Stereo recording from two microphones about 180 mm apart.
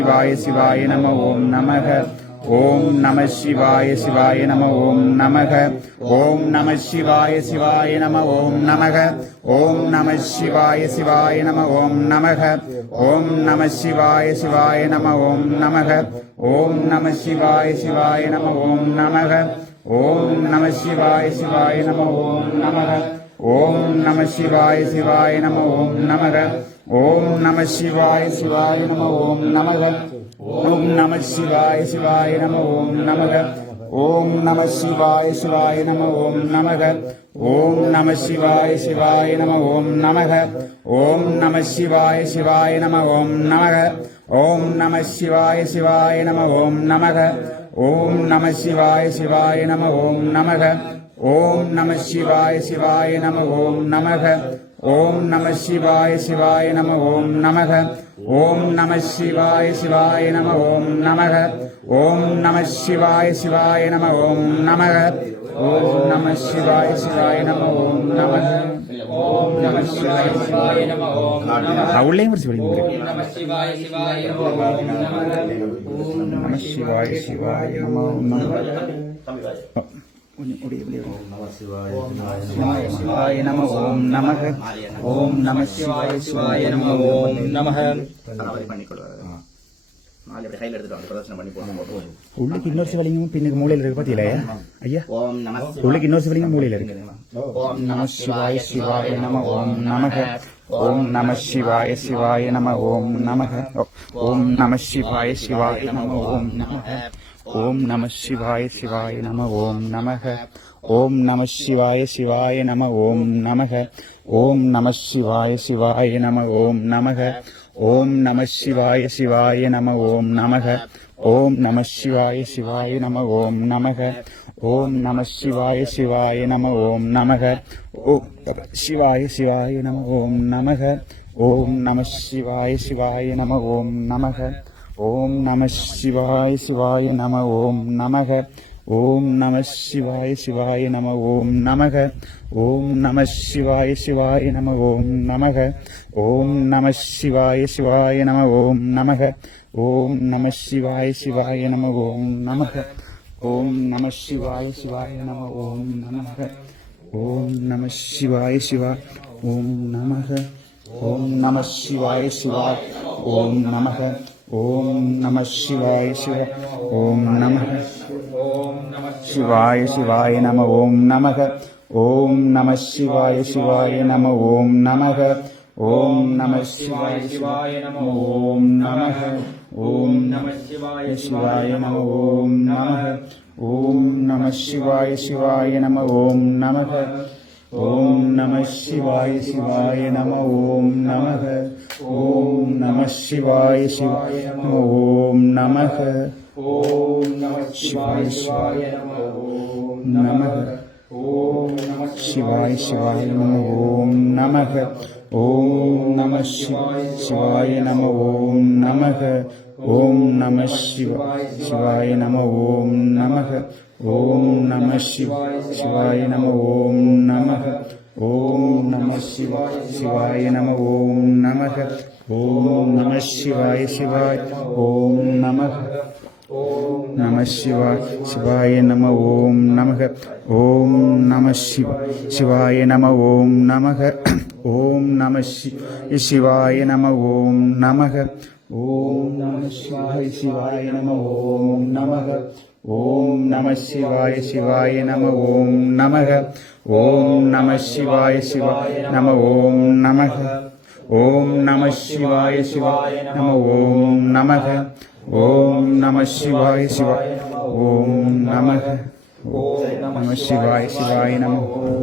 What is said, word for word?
சிவாய சிவாய நம ஓம் நமக. ஓம் நம சிவாய சிவாய நம ஓம் நமக. ஓம் நம சிவாய சிவாய நம ஓம் நமக. ஓம் நம சிவாய சிவாய நம ஓம் நமக. ஓம் நம சிவாய சிவாய நம ஓம் நமக. ஓம் நம சிவாய சிவாய நம ஓம் நமக. ஓம் நம சிவாய சிவாய நம ஓம் நமக. ஓம் நம சிவாய சிவாய நம ஓம் நமக. ஓம் நம சிவாய சிவாய நம ஓம் நமக. ஓம் நம சிவாய சிவாய நம ஓம் நமக. ஓம் நம சிவாய சிவாய நம ஓம் நமக. ஓம் நம சிவாய சிவாய நம ஓம் நமக. ஓம் நம சிவாய சிவாய நம ஓம் நமக. ஓம் நம சிவாய சிவாய நம ஓம் நமக. ஓம் நம சிவாய சிவாய நம ஓம் நமக. ஓம் நம சிவாய சிவாய நம ஓம் நமக. ஓம் நம சிவாய சிவாய நம ஓம் நமக. ஓம் நம சிவாய சிவாய நம ஓம் நமக. ஓம் நம சிவாய சிவாய நம ஓம் நமக. ஓம் நம சிவாய சிவாய நம ஓம் நமக. ஓம் நம சிவாய சிவாய நம ஓம் நமக. அவளையும் குறிச்சு படிங்க. ஓம் நம சிவாய சிவாய நம ஓம் நமக. ஓம் நம சிவாய சிவாய நம ஓம் நமக. ஓம் நம சிவாய நம ஓம் நமக. ஓம் நம சிவாய சிவாய நம ஓம் நமக. உள்ளுக்கு இன்னொரு சிவலிங்கம் பின்னுக்கு மூலையில இருக்கு பாத்தீங்களா ஐயா? உள்ளுக்கு இன்னொரு சிவலிங்கம் மூலையில இருக்கு. ஓம் நம சிவாய சிவாய நம ஓம் நமக. ஓம் நம சிவாய சிவாய நம ஓம் நமக. ஓம் நம சிவாய சிவாய நம ஓம் நமக. ஓம் நம சிவாய சிவாய நம ஓம் நமக. ஓம் நம சிவாய சிவாய நம ஓம் நமக. ஓம் நம சிவாய சிவாய நம ஓம் நமக. ஓம் நம சிவாய சிவாய நம ஓம் நமக. ஓம் நம சிவாய சிவாய நம ஓம் நமக. ஓம் நம சிவாய சிவாய நம ஓம் நமக. ஓம் சிவாய சிவாய நம ஓம் நமக. ஓம் நம சிவாய சிவாய நம ஓம் நமக. ஓம் நம சிவாய சிவாய நம ஓம் நமக. ஓம் நம சிவாய சிவாய நம ஓம் நமக. ஓம் நம சிவாய சிவாய நம ஓம் நமக. ஓம் நம சிவாய சிவாய நம ஓம் நமக. ஓம் நம சிவாய சிவாய நம ஓம் நமக. ஓம் நம சிவாய சிவாய நம ஓம் நமக. ஓம் நம சிவாய சிவாய ஓம் நமக. ஓம் நம சிவாய சிவாய ஓம் நமக. ஓம் நம சிவாய சிவாய ஓம் நமக. ஓம் நம சிவாய சிவாய நம ஓம் நமக. ஓம் நம சிவாய சிவாய நம ஓம் நமக. ஓம் நம சிவாய சிவாய நம ஓம் நமக. ஓம் நம சிவாய சிவாய நம ஓம் நமக. ஓம் நம சிவாய சிவாய நம ஓம் நமக. ஓம் நம சிவாய சிவாய நம ஓம் நமக. ஓம் நம சிவாய சிவாய நம ஓம் நமக. ஓம் நம சிவாய சிவாய நம ஓம் நமக. ஓம் நம சிவாய சிவாய நம ஓம் நமக. ஓம் நம சிவாய சிவாய நம ஓம் நமக. ஓம் நம சிவாய சிவாய நம ஓம் நமக. ஓம் நம சிவாய சிவாய நம ஓம் நமக. ஓம் நம சிவாய சிவாய நம ஓம் நமக. ஓம் நம சிவாய சிவாய ஓம் நமக. ஓம் நம சிவாய சிவாய நம ஓம் நமக. ஓம் நம சிவாய சிவாய நம ஓம் நமக. ஓம் நம சிவாய நம ஓம் நமக. ஓம் நம சிவாய சிவாய நம ஓம் நமக. ஓம் நம சிவாய சிவாய நம ஓம் நமக. ஓம் நம சிவாய சிவாய நம ஓம் நமக. ஓம் நம சிவாய சிவாய நம ஓம் நமக. ஓம் நம சிவாய சிவாய ஓம் நமக. ஓம் நம சிவாய சிவாய நம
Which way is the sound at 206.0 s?
30° left (ahead or behind).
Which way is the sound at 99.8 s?
10° left (ahead or behind).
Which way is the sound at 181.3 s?
35° left (ahead or behind).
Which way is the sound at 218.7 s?
35° left (ahead or behind).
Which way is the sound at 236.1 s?
60° left (ahead or behind).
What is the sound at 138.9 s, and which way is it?
Speech, 50° left (ahead or behind).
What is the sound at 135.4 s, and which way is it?
Speech, 45° left (ahead or behind).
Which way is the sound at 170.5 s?
30° left (ahead or behind).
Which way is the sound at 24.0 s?
60° left (ahead or behind).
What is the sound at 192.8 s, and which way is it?
Mantra, 45° left (ahead or behind).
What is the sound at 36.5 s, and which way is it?
Speech, 50° left (ahead or behind).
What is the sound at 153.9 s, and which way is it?
A man's voice, 40° left (ahead or behind).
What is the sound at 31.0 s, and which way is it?
Speech, 50° left (ahead or behind).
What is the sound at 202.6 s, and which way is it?
Mantra, 45° left (ahead or behind).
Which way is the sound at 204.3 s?
45° left (ahead or behind).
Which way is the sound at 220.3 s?
55° left (ahead or behind).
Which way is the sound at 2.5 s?
60° left (ahead or behind).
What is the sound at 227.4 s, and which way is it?
Speech, 60° left (ahead or behind).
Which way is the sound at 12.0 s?
65° left (ahead or behind).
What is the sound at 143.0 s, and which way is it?
Speech, 55° left (ahead or behind).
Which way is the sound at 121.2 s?
40° left (ahead or behind).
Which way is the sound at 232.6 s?
60° left (ahead or behind).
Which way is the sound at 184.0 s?
25° left (ahead or behind).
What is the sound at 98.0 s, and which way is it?
Speech, 20° left (ahead or behind).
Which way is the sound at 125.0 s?
25° left (ahead or behind).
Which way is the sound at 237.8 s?
70° left (ahead or behind).